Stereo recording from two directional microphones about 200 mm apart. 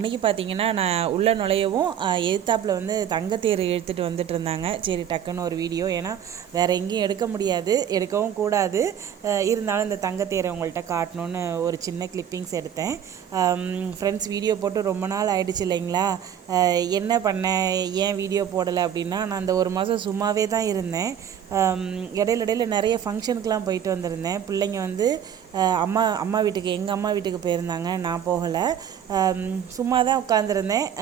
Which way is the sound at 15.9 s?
20° right (ahead or behind).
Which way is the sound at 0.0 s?
25° right (ahead or behind).